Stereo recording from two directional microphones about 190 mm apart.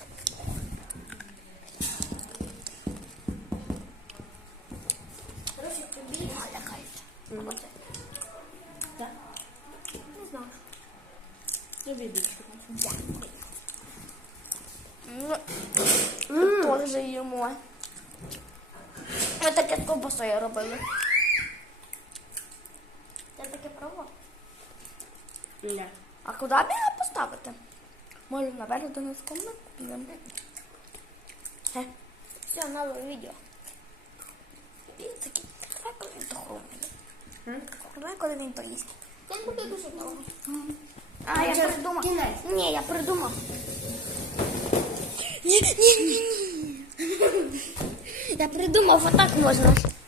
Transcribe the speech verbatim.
Оце. Так? Не знаю. Тобі більше. Дякую. Ми теж їмо. Ми таке з ковбасою робили. Ти таке пробував? Ні. А куди б його поставити? Може наверх до нас в комнату підемо? Все, нове відео. Такі. Давай коли він дохромний. Давай коли він поїсть. Він буде дуже довго. А, я придумав. Ні, я придумав. Ні, ні, ні. Я придумав, отак можна.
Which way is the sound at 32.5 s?
10° right (ahead or behind).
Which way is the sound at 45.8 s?
50° right (ahead or behind).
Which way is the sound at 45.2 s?
30° right (ahead or behind).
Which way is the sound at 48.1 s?
50° right (ahead or behind).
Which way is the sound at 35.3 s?
10° right (ahead or behind).